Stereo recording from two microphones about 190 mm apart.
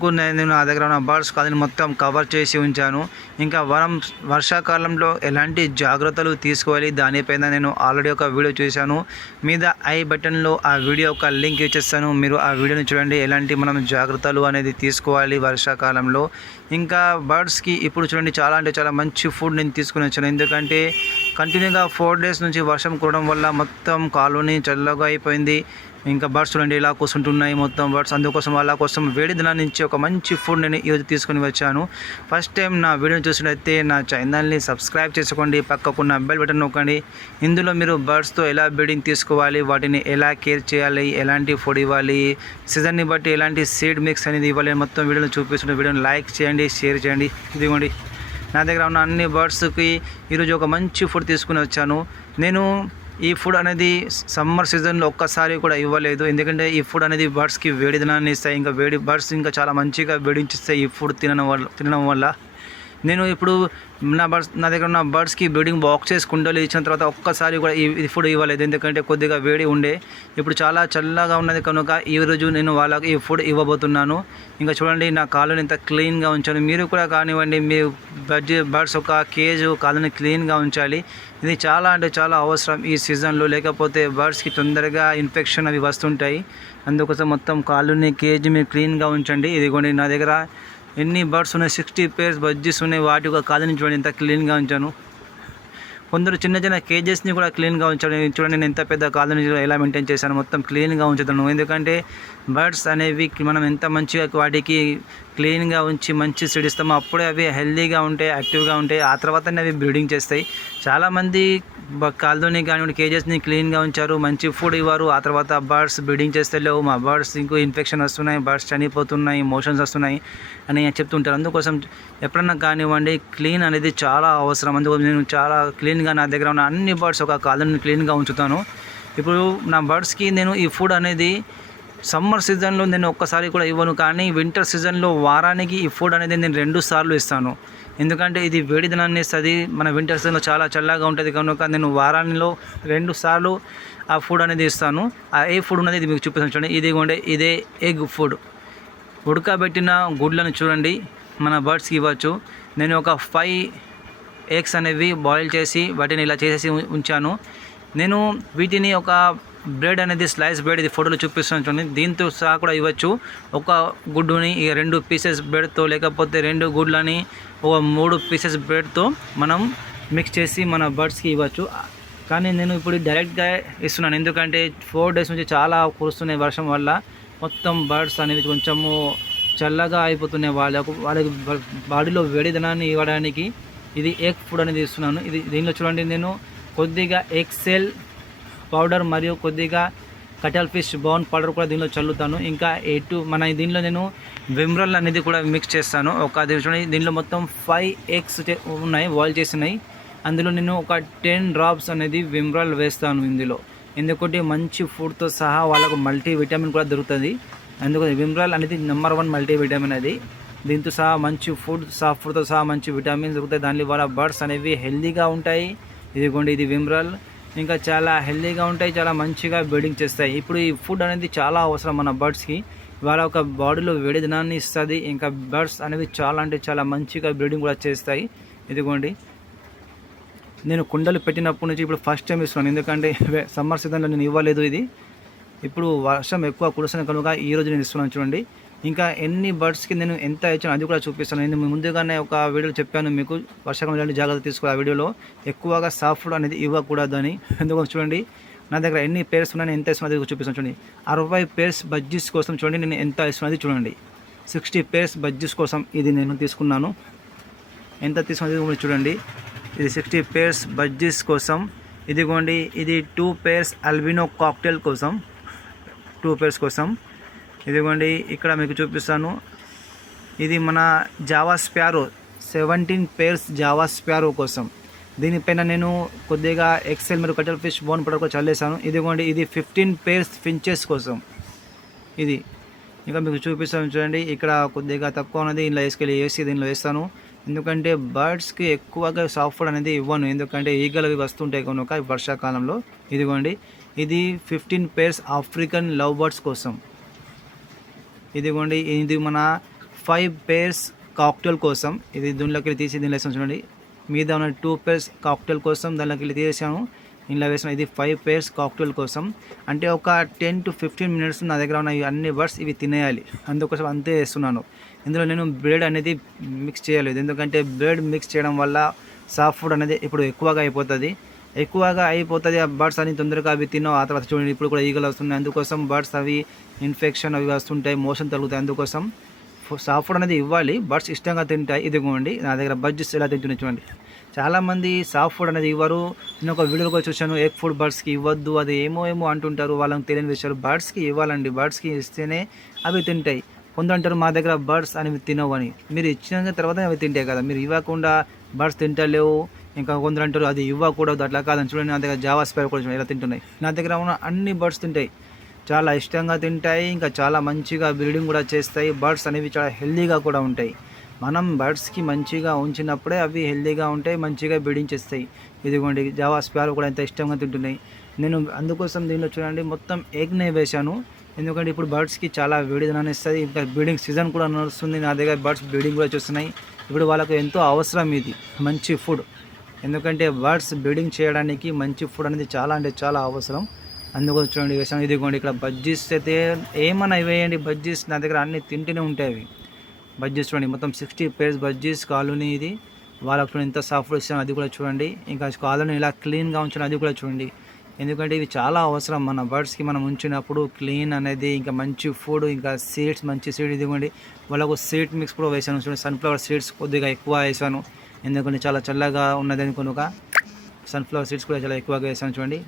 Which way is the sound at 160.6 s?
Centre (ahead or behind).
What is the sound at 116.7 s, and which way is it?
Speech, 25° left (ahead or behind).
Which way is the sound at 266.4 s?
10° right (ahead or behind).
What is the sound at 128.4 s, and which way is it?
Speech, 20° left (ahead or behind).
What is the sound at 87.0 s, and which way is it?
Speech, 25° left (ahead or behind).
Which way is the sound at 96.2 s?
Centre (ahead or behind).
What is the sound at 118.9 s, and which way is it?
Speech, 20° left (ahead or behind).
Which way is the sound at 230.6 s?
5° left (ahead or behind).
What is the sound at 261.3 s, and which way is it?
Speech, 5° left (ahead or behind).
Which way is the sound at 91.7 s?
Centre (ahead or behind).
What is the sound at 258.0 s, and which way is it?
Speech, 5° left (ahead or behind).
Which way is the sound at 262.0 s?
5° right (ahead or behind).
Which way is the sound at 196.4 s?
Centre (ahead or behind).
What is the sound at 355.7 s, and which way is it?
A man's voice, 5° left (ahead or behind).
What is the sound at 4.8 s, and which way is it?
Speech, 5° left (ahead or behind).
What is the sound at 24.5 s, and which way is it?
Speech, centre (ahead or behind).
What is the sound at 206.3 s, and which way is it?
Speech, 10° left (ahead or behind).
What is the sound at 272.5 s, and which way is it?
Speech, 5° left (ahead or behind).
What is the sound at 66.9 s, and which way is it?
Speech, 25° left (ahead or behind).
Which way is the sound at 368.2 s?
15° left (ahead or behind).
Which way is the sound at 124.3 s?
25° left (ahead or behind).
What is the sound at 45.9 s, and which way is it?
Speech, centre (ahead or behind).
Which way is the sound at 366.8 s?
5° left (ahead or behind).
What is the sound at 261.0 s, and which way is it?
Speech, 10° right (ahead or behind).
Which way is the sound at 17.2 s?
5° left (ahead or behind).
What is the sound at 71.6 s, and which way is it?
Speech, 20° left (ahead or behind).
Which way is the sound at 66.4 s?
Centre (ahead or behind).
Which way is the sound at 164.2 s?
Centre (ahead or behind).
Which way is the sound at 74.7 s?
Centre (ahead or behind).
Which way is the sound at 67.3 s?
5° left (ahead or behind).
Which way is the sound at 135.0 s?
25° left (ahead or behind).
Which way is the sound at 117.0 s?
Centre (ahead or behind).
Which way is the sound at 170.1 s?
Centre (ahead or behind).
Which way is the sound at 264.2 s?
15° left (ahead or behind).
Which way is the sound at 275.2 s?
Centre (ahead or behind).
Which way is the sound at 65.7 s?
25° left (ahead or behind).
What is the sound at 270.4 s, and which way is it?
Speech, 10° right (ahead or behind).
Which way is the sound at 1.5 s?
20° left (ahead or behind).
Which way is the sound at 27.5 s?
20° left (ahead or behind).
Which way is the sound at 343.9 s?
Centre (ahead or behind).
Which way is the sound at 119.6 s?
Centre (ahead or behind).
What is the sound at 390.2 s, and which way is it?
Speech, centre (ahead or behind).